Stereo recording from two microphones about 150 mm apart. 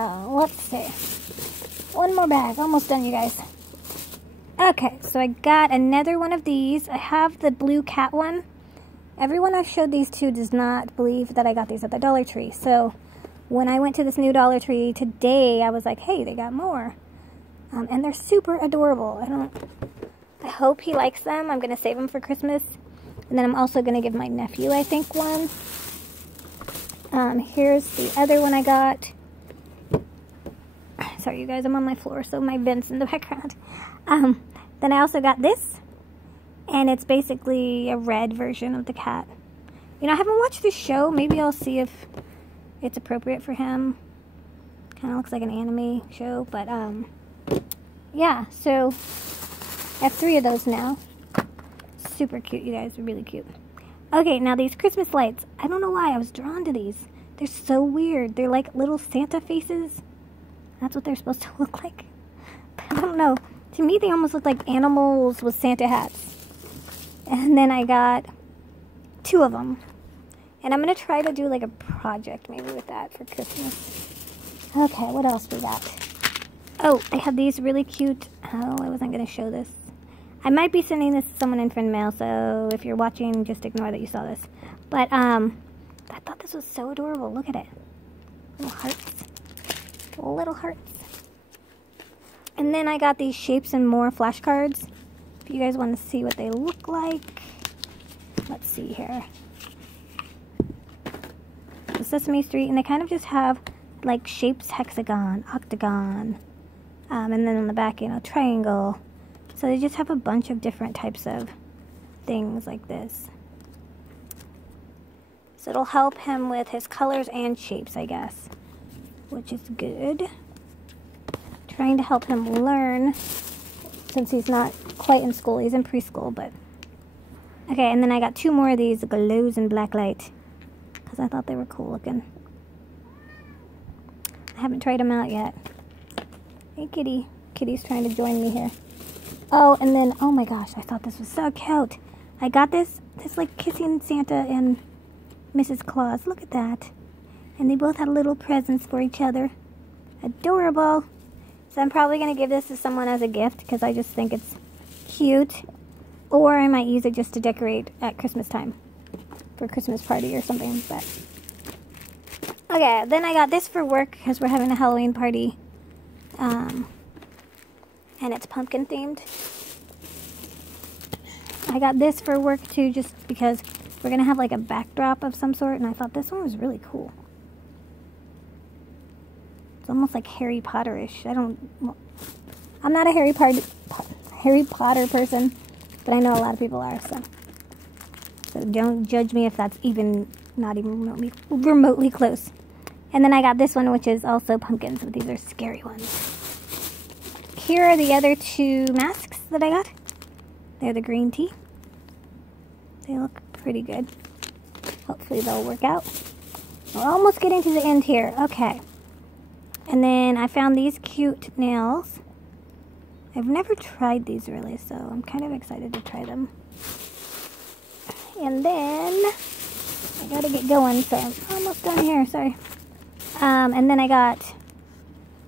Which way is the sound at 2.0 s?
25° left (ahead or behind).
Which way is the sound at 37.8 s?
5° left (ahead or behind).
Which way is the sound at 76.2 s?
10° left (ahead or behind).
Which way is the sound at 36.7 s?
15° right (ahead or behind).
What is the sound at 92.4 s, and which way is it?
A woman's voice, centre (ahead or behind).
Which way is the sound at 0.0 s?
35° left (ahead or behind).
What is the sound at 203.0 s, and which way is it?
A woman's voice, centre (ahead or behind).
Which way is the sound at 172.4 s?
5° right (ahead or behind).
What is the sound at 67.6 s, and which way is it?
A woman's voice, 5° left (ahead or behind).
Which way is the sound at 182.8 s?
20° left (ahead or behind).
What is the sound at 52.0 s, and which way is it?
A woman's voice, centre (ahead or behind).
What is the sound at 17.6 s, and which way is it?
A woman's voice, 15° right (ahead or behind).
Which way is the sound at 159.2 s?
15° left (ahead or behind).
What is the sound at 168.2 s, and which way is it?
Speech, centre (ahead or behind).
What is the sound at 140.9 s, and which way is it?
A woman's voice, 5° left (ahead or behind).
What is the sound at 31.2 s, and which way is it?
A woman's voice, 10° right (ahead or behind).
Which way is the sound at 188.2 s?
20° left (ahead or behind).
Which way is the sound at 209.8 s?
5° left (ahead or behind).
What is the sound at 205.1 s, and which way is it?
A woman's voice, 15° left (ahead or behind).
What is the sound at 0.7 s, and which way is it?
Speech, 20° left (ahead or behind).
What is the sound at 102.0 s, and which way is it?
Speech, centre (ahead or behind).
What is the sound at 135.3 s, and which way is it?
A woman's voice, 10° left (ahead or behind).